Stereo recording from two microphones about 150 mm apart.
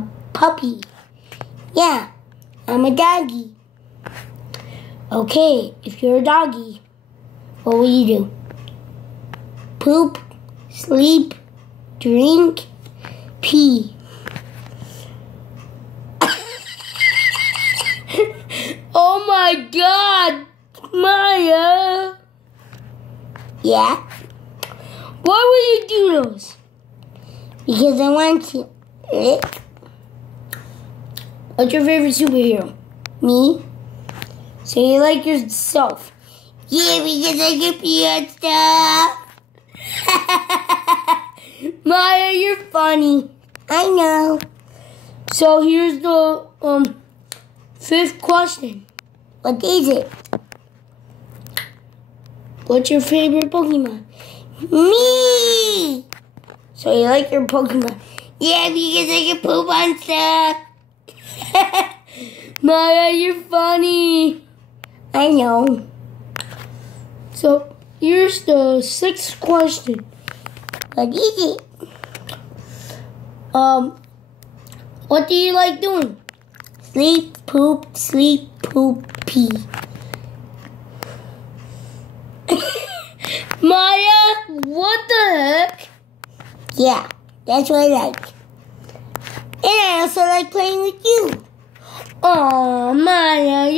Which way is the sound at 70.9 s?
Centre (ahead or behind).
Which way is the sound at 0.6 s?
25° left (ahead or behind).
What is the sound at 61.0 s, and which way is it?
Laughter, 5° right (ahead or behind).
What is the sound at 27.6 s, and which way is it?
A woman's voice, 10° right (ahead or behind).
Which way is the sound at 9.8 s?
5° right (ahead or behind).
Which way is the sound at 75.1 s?
Centre (ahead or behind).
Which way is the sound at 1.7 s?
5° right (ahead or behind).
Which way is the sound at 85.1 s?
5° right (ahead or behind).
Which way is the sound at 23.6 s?
Centre (ahead or behind).